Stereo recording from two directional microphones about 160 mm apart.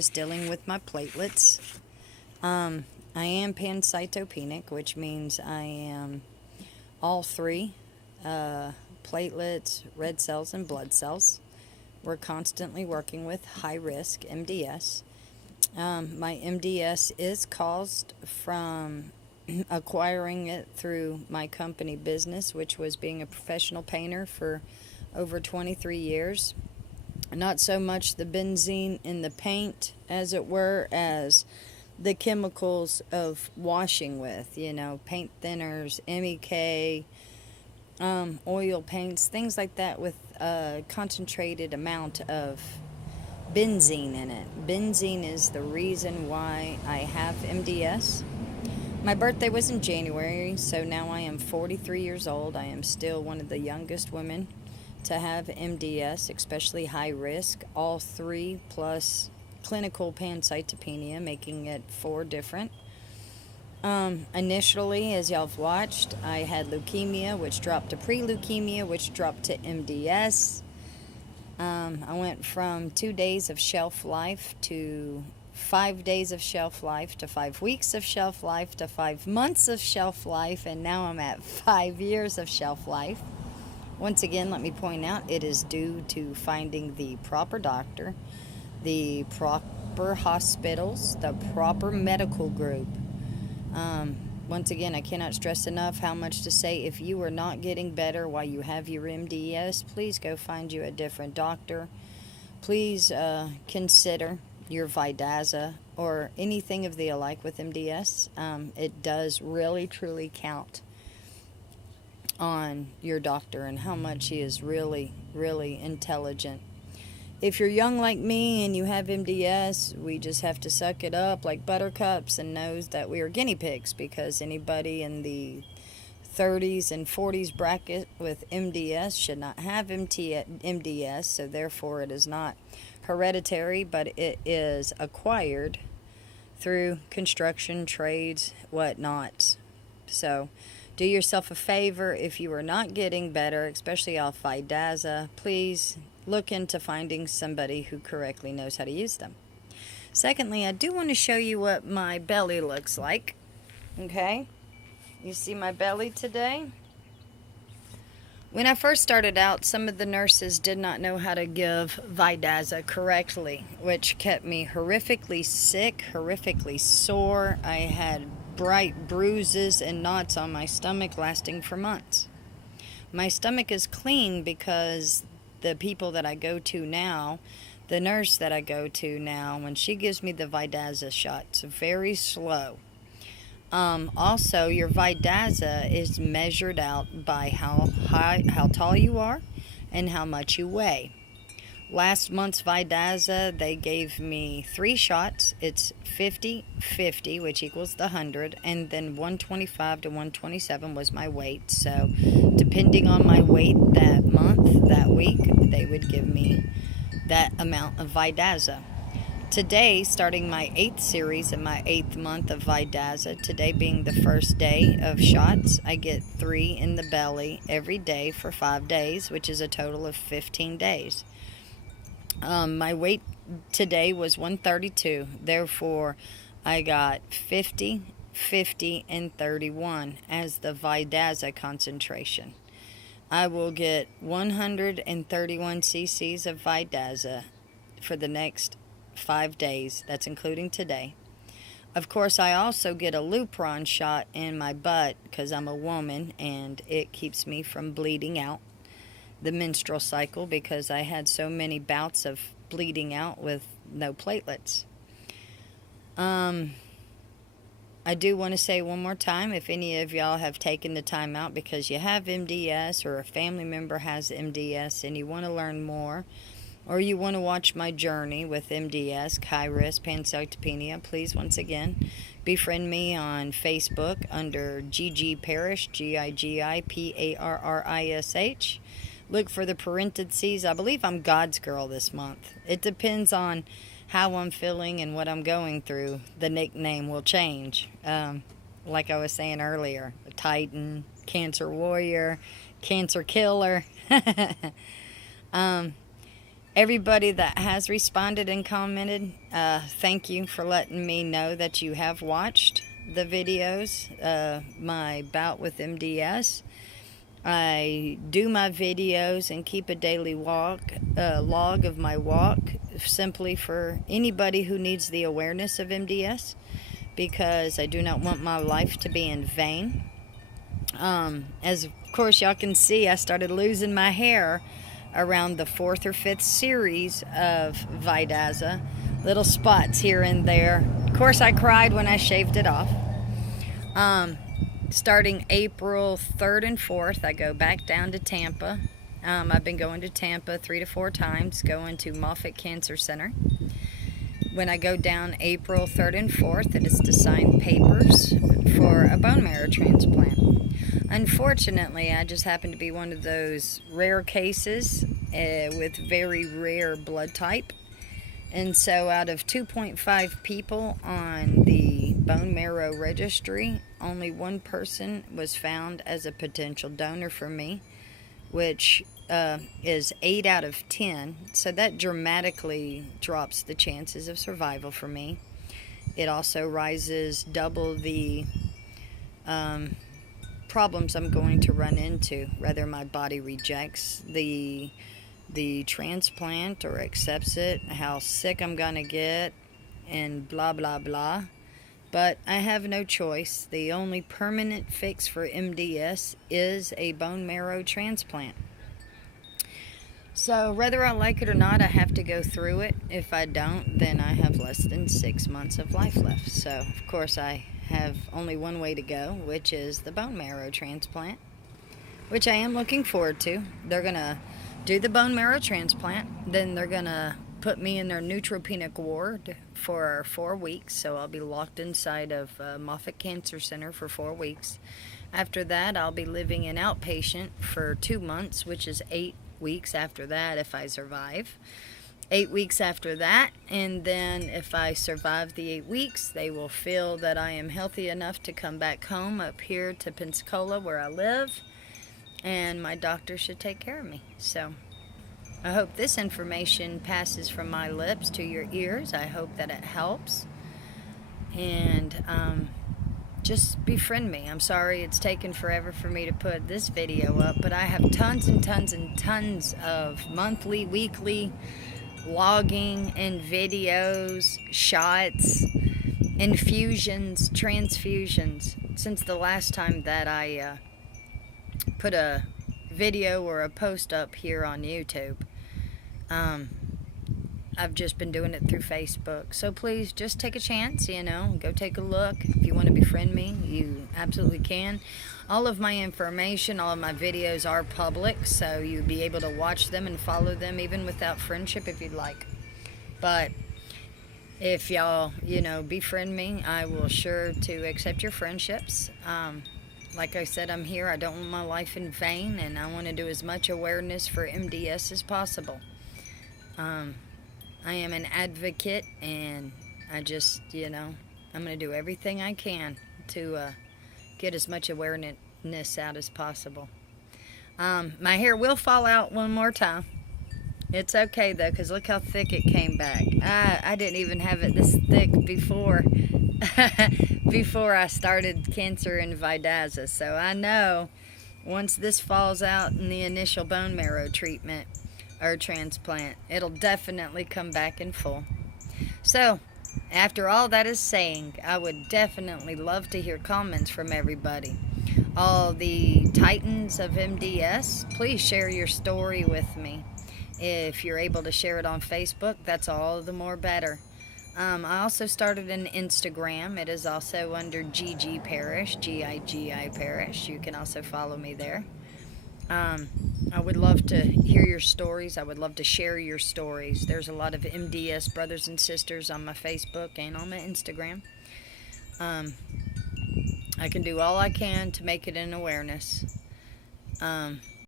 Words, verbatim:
Just dealing with my platelets. Um, I am pancytopenic, which means I am all three, uh, platelets, red cells, and blood cells. We're constantly working with high-risk M D S. Um, my M D S is caused from acquiring it through my company business, which was being a professional painter for over twenty-three years. Not so much the benzene in the paint, as it were, as the chemicals of washing with, you know, paint thinners, M E K, um, oil paints, things like that with a concentrated amount of benzene in it. Benzene is the reason why I have M D S. My birthday was in January, so now I am forty-three years old. I am still one of the youngest women to have M D S, especially high risk. All three plus clinical pancytopenia, making it four different. Um, initially, as y'all have watched, I had leukemia, which dropped to pre-leukemia, which dropped to M D S. Um, I went from two days of shelf life to five days of shelf life to five weeks of shelf life to five months of shelf life, and now I'm at five years of shelf life. Once again, let me point out, it is due to finding the proper doctor, the proper hospitals, the proper medical group. Um, once again, I cannot stress enough how much to say, if you are not getting better while you have your M D S, please go find you a different doctor. Please uh, consider your Vidaza or anything of the alike with M D S. Um, it does really, truly count on your doctor and how much he is really, really intelligent. If you're young like me and you have M D S, we just have to suck it up like buttercups and know that we are guinea pigs, because anybody in the thirties and forties bracket with M D S should not have M D S, so therefore it is not hereditary, but it is acquired through construction, trades, whatnot. So do yourself a favor, if you are not getting better, especially off Vidaza, please look into finding somebody who correctly knows how to use them. Secondly, I do want to show you what my belly looks like. Okay? You see my belly today? When I first started out, some of the nurses did not know how to give Vidaza correctly, which kept me horrifically sick, horrifically sore. I had bright bruises and knots on my stomach lasting for months. My stomach is clean because the people that I go to now, the nurse that I go to now, when she gives me the Vidaza shot, it's very slow. Um, also, your Vidaza is measured out by how high, how tall you are and how much you weigh. Last month's Vidaza, they gave me three shots. It's fifty, fifty, which equals the one hundred, and then one twenty-five to one twenty-seven was my weight. So, depending on my weight that month, that week, they would give me that amount of Vidaza. Today, starting my eighth series and my eighth month of Vidaza, today being the first day of shots, I get three in the belly every day for five days, which is a total of fifteen days. Um, my weight today was one thirty-two, therefore I got fifty, fifty, and thirty-one as the Vidaza concentration. I will get one hundred thirty-one cc's of Vidaza for the next five days. That's including today. Of course, I also get a Lupron shot in my butt because I'm a woman and it keeps me from bleeding out the menstrual cycle, because I had so many bouts of bleeding out with no platelets. Um, I do want to say one more time, if any of y'all have taken the time out because you have M D S or a family member has M D S and you want to learn more, or you want to watch my journey with M D S, high-risk pancytopenia, please, once again, befriend me on Facebook under Gigi Parrish, G I G I P A R R I S H. Look for the parentheses. I believe I'm God's girl this month. It depends on how I'm feeling and what I'm going through. The nickname will change. Um, like I was saying earlier, Titan, Cancer Warrior, Cancer Killer. um, Everybody that has responded and commented, uh, thank you for letting me know that you have watched the videos, uh, my bout with M D S. I do my videos and keep a daily walk, uh, log of my walk, simply for anybody who needs the awareness of M D S, because I do not want my life to be in vain. Um, as of course y'all can see, I started losing my hair around the fourth or fifth series of Vidaza. Little spots here and there. Of course, I cried when I shaved it off. Um, starting April third and fourth, I go back down to Tampa. Um, I've been going to Tampa three to four times, going to Moffitt Cancer Center. When I go down April third and fourth, it is to sign papers for a bone marrow transplant. Unfortunately, I just happen to be one of those rare cases uh, with very rare blood type. And so out of two point five people on the bone marrow registry, only one person was found as a potential donor for me, which uh, is eight out of ten. So that dramatically drops the chances of survival for me. It also rises double the um, problems I'm going to run into, whether my body rejects the the transplant or accepts it, how sick I'm gonna get, and blah blah blah. But I have no choice. The only permanent fix for M D S is a bone marrow transplant. So whether I like it or not, I have to go through it. If I don't, then I have less than six months of life left. So of course I have only one way to go, which is the bone marrow transplant, which I am looking forward to. They're gonna do the bone marrow transplant, then they're gonna put me in their neutropenic ward for four weeks, so I'll be locked inside of uh, Moffitt Cancer Center for four weeks. After that, I'll be living in outpatient for two months, which is eight weeks after that if I survive. Eight weeks after that, and then if I survive the eight weeks, they will feel that I am healthy enough to come back home up here to Pensacola where I live, and my doctor should take care of me. So I hope this information passes from my lips to your ears. I hope that it helps, and um, just befriend me. I'm sorry it's taken forever for me to put this video up, but I have tons and tons and tons of monthly, weekly logging and videos, shots, infusions, transfusions, since the last time that I uh, put a video or a post up here on YouTube. Um, I've just been doing it through Facebook. So please just take a chance, you know, go take a look. If you want to befriend me, you absolutely can. All of my information, all of my videos are public, so you'll be able to watch them and follow them even without friendship if you'd like. But if y'all, you know, befriend me, I will sure to accept your friendships. Um, like I said, I'm here. I don't want my life in vain, and I want to do as much awareness for M D S as possible. Um, I am an advocate, and I just, you know, I'm going to do everything I can to uh, get as much awareness out as possible. Um, my hair will fall out one more time. It's okay, though, because look how thick it came back. I, I didn't even have it this thick before, before I started Cancer and Vidaza. So I know once this falls out in the initial bone marrow treatment, or transplant, it'll definitely come back in full. So after all that is saying, I would definitely love to hear comments from everybody. All the titans of M D S, please share your story with me. If you're able to share it on Facebook, that's all the more better. Um, I also started an Instagram. It is also under G G Parish, G I G I Parish. You can also follow me there. Um, I would love to hear your stories. I would love to share your stories. There's a lot of M D S brothers and sisters on my Facebook and on my Instagram. Um, I can do all I can to make it an awareness. Um,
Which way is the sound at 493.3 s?
15° left (ahead or behind).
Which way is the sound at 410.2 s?
35° left (ahead or behind).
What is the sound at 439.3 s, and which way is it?
Speech, 25° left (ahead or behind).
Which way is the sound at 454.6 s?
30° left (ahead or behind).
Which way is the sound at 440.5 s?
50° left (ahead or behind).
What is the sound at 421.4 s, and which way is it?
Speech, 45° left (ahead or behind).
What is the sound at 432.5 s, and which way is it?
Speech, 20° left (ahead or behind).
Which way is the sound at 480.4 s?
15° left (ahead or behind).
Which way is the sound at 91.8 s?
15° left (ahead or behind).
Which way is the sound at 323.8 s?
20° left (ahead or behind).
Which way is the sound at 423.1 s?
15° left (ahead or behind).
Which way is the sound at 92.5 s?
25° left (ahead or behind).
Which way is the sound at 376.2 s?
35° left (ahead or behind).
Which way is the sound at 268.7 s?
20° left (ahead or behind).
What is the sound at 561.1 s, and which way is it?
Speech, 45° left (ahead or behind).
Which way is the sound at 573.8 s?
20° left (ahead or behind).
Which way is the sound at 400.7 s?
30° left (ahead or behind).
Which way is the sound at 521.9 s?
30° left (ahead or behind).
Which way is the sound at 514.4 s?
15° left (ahead or behind).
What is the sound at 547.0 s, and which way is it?
Speech, 20° left (ahead or behind).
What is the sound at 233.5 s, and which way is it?
Speech, 40° left (ahead or behind).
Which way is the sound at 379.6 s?
30° left (ahead or behind).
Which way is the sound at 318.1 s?
35° left (ahead or behind).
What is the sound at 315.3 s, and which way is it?
Speech, 30° left (ahead or behind).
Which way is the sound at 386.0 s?
30° left (ahead or behind).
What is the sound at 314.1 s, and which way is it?
Speech, 15° left (ahead or behind).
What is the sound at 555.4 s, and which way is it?
Speech, 20° left (ahead or behind).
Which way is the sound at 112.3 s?
20° left (ahead or behind).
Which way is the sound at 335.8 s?
45° left (ahead or behind).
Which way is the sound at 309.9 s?
15° left (ahead or behind).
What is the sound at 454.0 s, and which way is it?
Speech, 15° left (ahead or behind).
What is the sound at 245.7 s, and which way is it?
Speech, 45° left (ahead or behind).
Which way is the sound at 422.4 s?
45° left (ahead or behind).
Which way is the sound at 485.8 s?
15° left (ahead or behind).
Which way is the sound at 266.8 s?
25° left (ahead or behind).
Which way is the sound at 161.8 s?
20° left (ahead or behind).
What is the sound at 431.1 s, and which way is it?
Speech, 30° left (ahead or behind).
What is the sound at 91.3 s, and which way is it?
Speech, 30° left (ahead or behind).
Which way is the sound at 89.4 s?
25° left (ahead or behind).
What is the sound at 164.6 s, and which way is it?
Speech, 35° left (ahead or behind).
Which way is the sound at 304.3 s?
30° left (ahead or behind).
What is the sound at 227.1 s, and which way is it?
Speech, 35° left (ahead or behind).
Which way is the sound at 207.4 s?
30° left (ahead or behind).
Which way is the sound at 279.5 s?
25° left (ahead or behind).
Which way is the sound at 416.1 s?
15° left (ahead or behind).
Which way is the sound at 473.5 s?
35° left (ahead or behind).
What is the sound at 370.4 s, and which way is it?
Speech, 35° left (ahead or behind).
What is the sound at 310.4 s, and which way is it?
Speech, 35° left (ahead or behind).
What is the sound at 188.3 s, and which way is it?
Speech, 20° left (ahead or behind).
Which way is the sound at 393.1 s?
35° left (ahead or behind).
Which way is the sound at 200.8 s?
35° left (ahead or behind).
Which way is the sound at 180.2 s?
30° left (ahead or behind).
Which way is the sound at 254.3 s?
30° left (ahead or behind).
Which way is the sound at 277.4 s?
30° left (ahead or behind).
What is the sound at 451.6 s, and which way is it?
Speech, 15° left (ahead or behind).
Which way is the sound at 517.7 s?
20° left (ahead or behind).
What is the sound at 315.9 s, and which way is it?
Speech, 15° left (ahead or behind).